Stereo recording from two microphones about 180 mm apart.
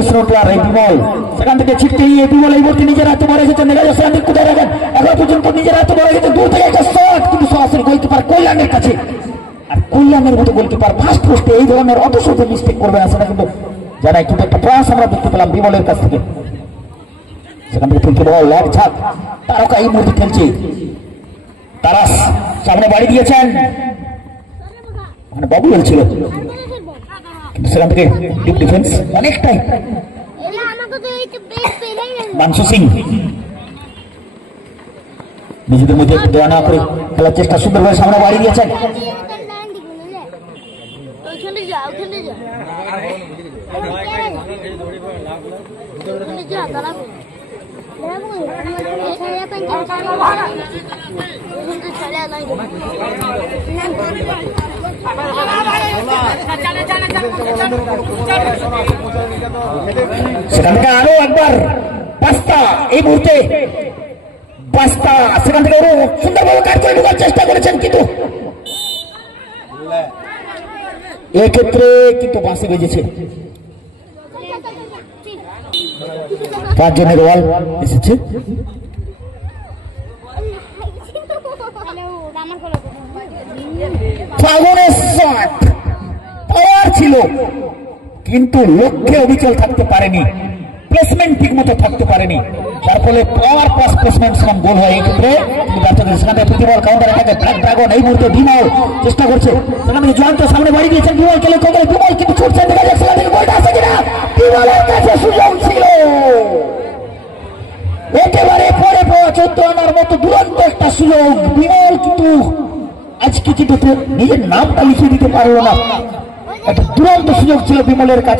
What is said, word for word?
player এই বল সেখান থেকে ছিটকে নিয়ে এই বল এই মুহূর্তে নিজের হাতে বড় এসেছেন দেখা যাচ্ছে অনেক কোথায় রাখেন এখন পর্যন্ত নিজের হাতে বড় গেছে দূর থেকে একটা শট কিন্তু সরাসরি গোলকিপার কল্যাণের কাছে আর কল্যাণের মতো গোলকিপার ফার্স্ট পোস্টে এই ধরনের অত সহজে মিস্টেক করবে না সেটা কিন্তু জানাই কিন্তু একটা প্রয়াস আমরা দেখতে পেলাম বিমলের কাছ থেকে সেখান থেকে খেলতে বল এক ঝাঁক তারকা এই মুহূর্তে খেলছে তারাস সামনে বাড়ি দিয়েছেন মানে বাবু ছিল কিন্তু সেখান থেকে ডিপ ডিফেন্স অনেকটাই মানসু সিং নিজেদের মধ্যে দেওয়া না করে খেলার চেষ্টা সুন্দরভাবে সামনে বাড়ি দিয়েছেন সেখান থেকে আরো একবার বাস্তা এই মুহূর্তে বাস্তা সেখান থেকে আরো সুন্দরভাবে কাজ করে ঢোকার চেষ্টা করেছেন কিন্তু এক্ষেত্রে কিন্তু বাঁশি বেজেছে পাঁচজনের ওয়াল এসেছে পাওয়ার ছিল কিন্তু লক্ষ্যে অবিচল থাকতে পারেনি প্লেসমেন্ট ঠিক মতো থাকতে পারেনি তার ফলে পাওয়ার পাস প্লেসমেন্ট সমান গোল হয় এই ক্ষেত্রে সেখানে প্রতিবল কাউন্টার অ্যাটাকে ব্ল্যাক ড্রাগন এই মুহূর্তে বিমল চেষ্টা করছে সেখান থেকে জয়ন্ত সামনে বাড়ি দিয়েছেন বিমল খেলে খেলে বিমল কিন্তু ছুটছেন দেখা যাচ্ছে সেখান থেকে গোলটা আছে কিনা বিমলের কাছে সুযোগ ছিল একেবারে পরে পাওয়া চোদ্দ আনার মতো দুরন্ত একটা সুযোগ বিমল কিন্তু আজকে কিন্তু নিজের নামটা লিখে দিতে পারলো না একটা দুরন্ত সুযোগ ছিল বিমলের কাছে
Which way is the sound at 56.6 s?
Centre (ahead or behind).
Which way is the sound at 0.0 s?
40° left (ahead or behind).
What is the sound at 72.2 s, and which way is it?
A man's voice, 50° left (ahead or behind).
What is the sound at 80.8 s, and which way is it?
Chatter, 20° right (ahead or behind).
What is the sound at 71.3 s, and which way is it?
A man's voice, 50° left (ahead or behind).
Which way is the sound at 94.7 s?
45° left (ahead or behind).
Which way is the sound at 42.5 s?
60° right (ahead or behind).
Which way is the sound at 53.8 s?
50° right (ahead or behind).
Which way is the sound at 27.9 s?
60° left (ahead or behind).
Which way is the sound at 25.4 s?
45° left (ahead or behind).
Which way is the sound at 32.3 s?
45° left (ahead or behind).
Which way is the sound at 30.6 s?
10° right (ahead or behind).